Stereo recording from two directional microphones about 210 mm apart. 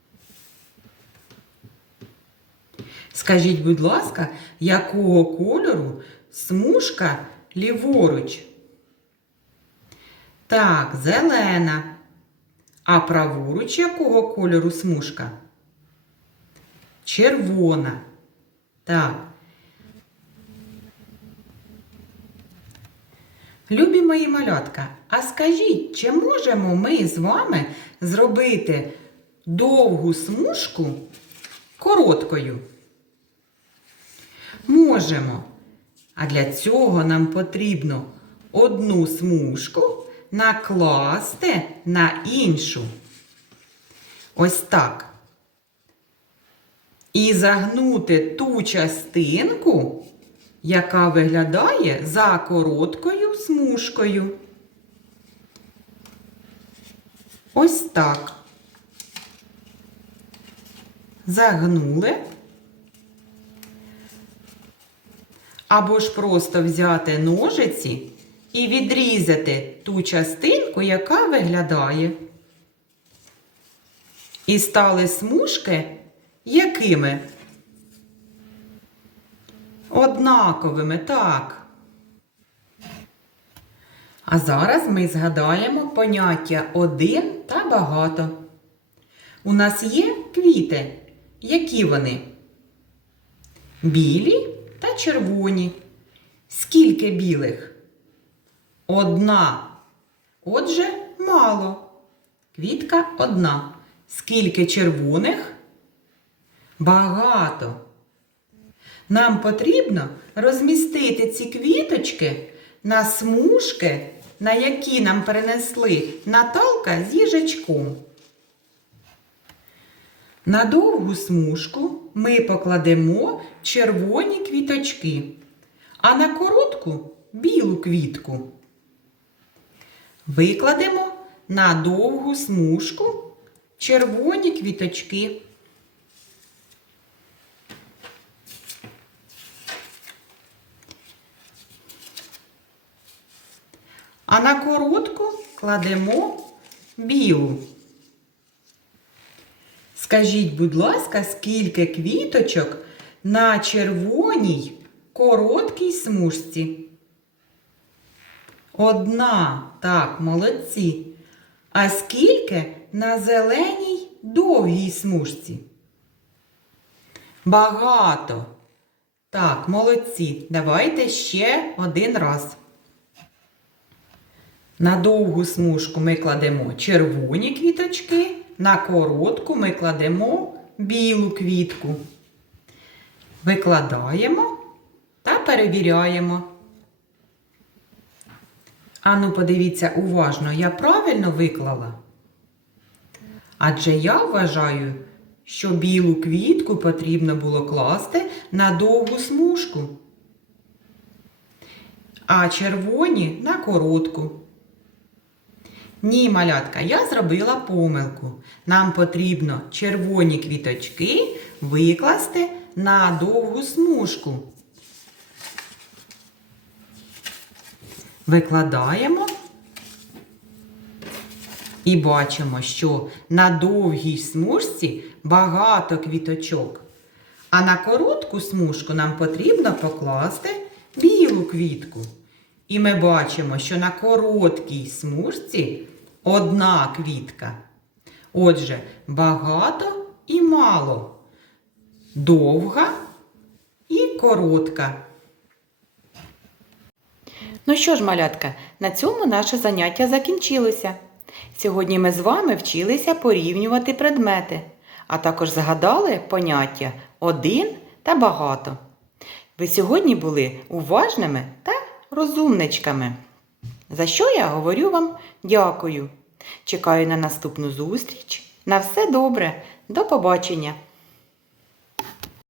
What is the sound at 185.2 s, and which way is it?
Speech, 60° left (ahead or behind).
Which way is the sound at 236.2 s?
60° left (ahead or behind).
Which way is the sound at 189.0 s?
60° left (ahead or behind).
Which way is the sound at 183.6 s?
60° left (ahead or behind).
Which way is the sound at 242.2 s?
60° left (ahead or behind).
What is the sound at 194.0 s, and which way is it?
Speech, 60° left (ahead or behind).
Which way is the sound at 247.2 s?
5° right (ahead or behind).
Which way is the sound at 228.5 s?
60° left (ahead or behind).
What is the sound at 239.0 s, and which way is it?
Speech, 60° left (ahead or behind).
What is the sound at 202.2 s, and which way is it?
Speech, 60° left (ahead or behind).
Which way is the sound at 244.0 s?
60° left (ahead or behind).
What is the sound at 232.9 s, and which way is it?
Speech, 60° left (ahead or behind).